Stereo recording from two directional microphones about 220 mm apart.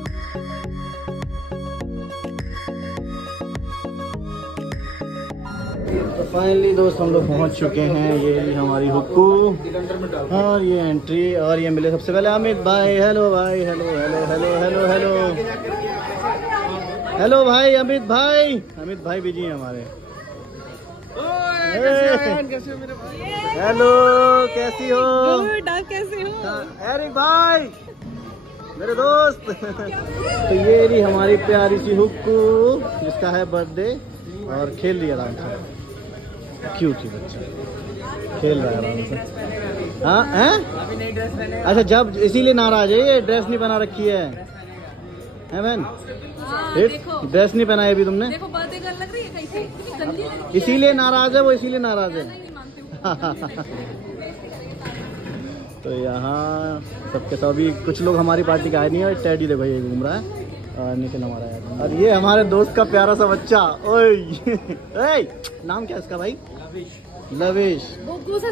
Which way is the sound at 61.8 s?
25° right (ahead or behind).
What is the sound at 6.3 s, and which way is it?
A man's voice, 25° right (ahead or behind).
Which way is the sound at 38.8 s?
10° right (ahead or behind).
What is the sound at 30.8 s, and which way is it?
A man's voice, 25° right (ahead or behind).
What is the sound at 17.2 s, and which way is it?
A man's voice, 20° right (ahead or behind).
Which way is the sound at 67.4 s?
25° right (ahead or behind).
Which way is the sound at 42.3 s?
25° right (ahead or behind).